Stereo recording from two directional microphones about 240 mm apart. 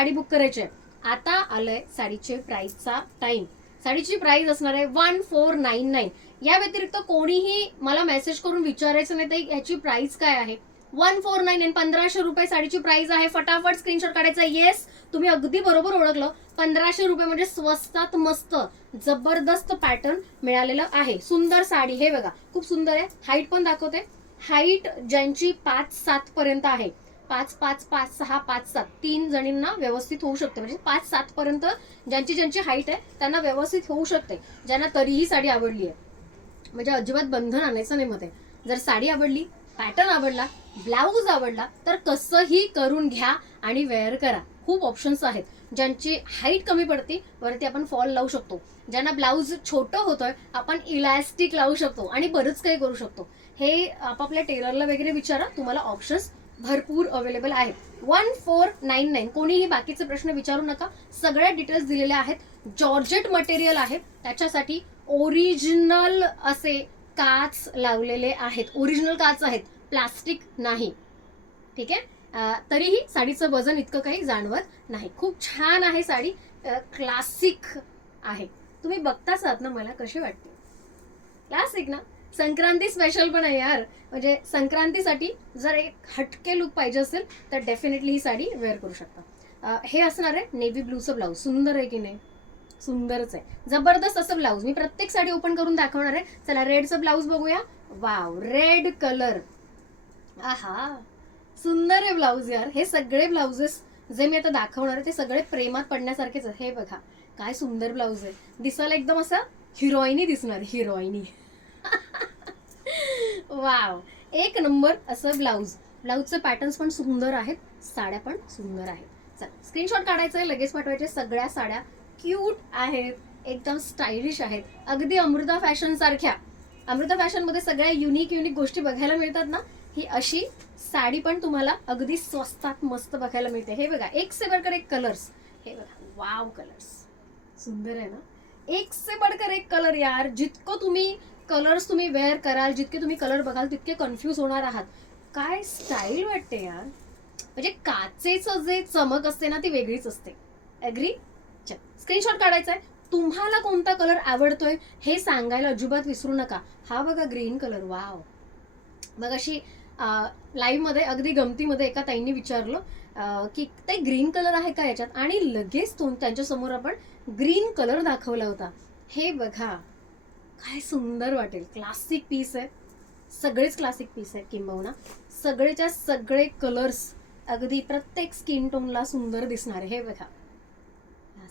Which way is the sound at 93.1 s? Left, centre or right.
Centre.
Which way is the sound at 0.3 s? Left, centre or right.
Centre.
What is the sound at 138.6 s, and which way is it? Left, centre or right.
A woman's voice, centre.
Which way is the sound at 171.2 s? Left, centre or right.
Centre.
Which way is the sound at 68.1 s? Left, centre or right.
Centre.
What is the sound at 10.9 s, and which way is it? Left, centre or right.
A woman's voice, centre.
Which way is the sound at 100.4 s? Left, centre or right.
Centre.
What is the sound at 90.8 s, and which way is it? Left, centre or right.
A woman's voice, centre.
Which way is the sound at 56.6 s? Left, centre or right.
Centre.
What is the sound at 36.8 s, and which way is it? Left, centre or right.
A woman's voice, centre.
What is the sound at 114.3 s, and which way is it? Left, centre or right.
A woman's voice, centre.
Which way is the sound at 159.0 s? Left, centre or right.
Centre.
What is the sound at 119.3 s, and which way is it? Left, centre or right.
A woman's voice, centre.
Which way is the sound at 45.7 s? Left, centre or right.
Centre.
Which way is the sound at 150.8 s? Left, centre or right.
Centre.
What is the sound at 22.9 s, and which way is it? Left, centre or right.
A woman's voice, centre.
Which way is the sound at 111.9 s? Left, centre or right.
Centre.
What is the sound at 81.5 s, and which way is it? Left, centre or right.
A woman's voice, centre.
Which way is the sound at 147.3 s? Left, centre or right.
Centre.